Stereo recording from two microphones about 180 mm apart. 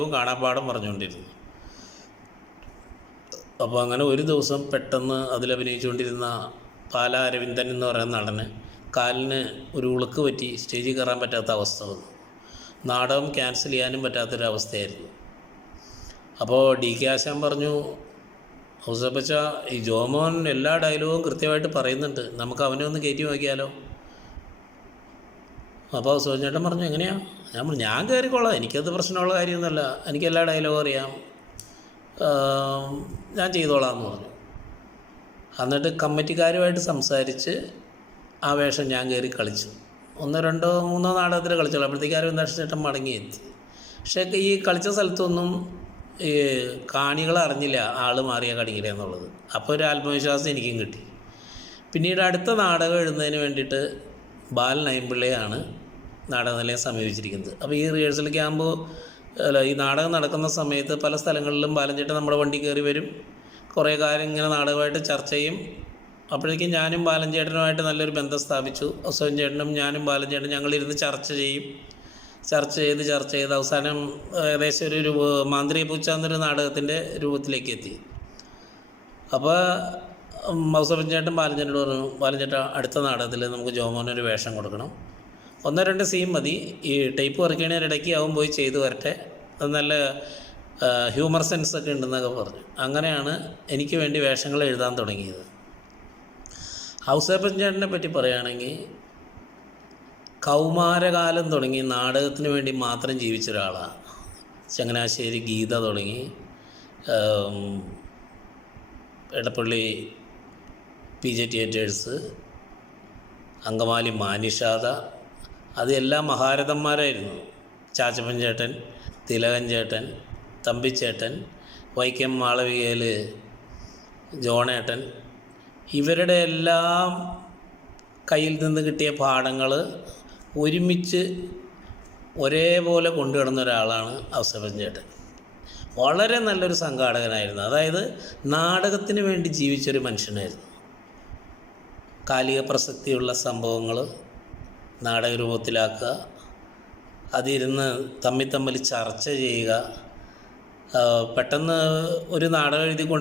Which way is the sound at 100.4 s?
15° right (ahead or behind).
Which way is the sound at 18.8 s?
15° right (ahead or behind).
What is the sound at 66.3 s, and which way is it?
A man's voice, 10° right (ahead or behind).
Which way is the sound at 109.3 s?
5° right (ahead or behind).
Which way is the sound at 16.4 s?
15° right (ahead or behind).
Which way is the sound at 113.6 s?
10° right (ahead or behind).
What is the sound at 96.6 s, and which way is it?
A man's voice, 15° right (ahead or behind).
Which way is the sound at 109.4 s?
10° right (ahead or behind).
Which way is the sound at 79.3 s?
15° right (ahead or behind).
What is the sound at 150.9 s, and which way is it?
A man's voice, 10° right (ahead or behind).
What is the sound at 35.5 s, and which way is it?
A man's voice, 15° right (ahead or behind).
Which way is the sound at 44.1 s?
15° right (ahead or behind).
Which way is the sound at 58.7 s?
15° right (ahead or behind).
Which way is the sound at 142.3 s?
10° right (ahead or behind).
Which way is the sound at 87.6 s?
10° right (ahead or behind).